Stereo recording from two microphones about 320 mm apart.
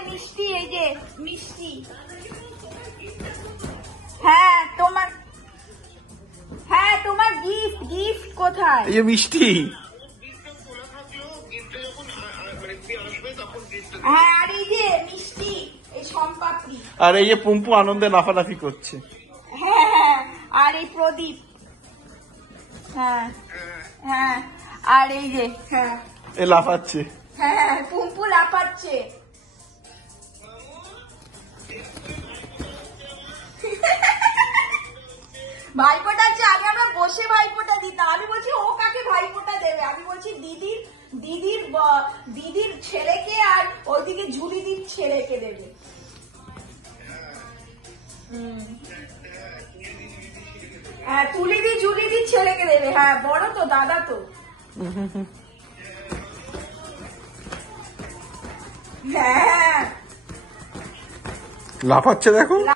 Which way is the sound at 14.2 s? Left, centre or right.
Right.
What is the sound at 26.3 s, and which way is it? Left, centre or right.
A woman's voice, centre.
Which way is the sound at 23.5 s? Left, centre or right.
Centre.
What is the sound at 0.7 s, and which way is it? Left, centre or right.
A child's voice, right.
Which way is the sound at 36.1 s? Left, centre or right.
Centre.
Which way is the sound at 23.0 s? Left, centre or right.
Centre.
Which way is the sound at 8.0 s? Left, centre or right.
Centre.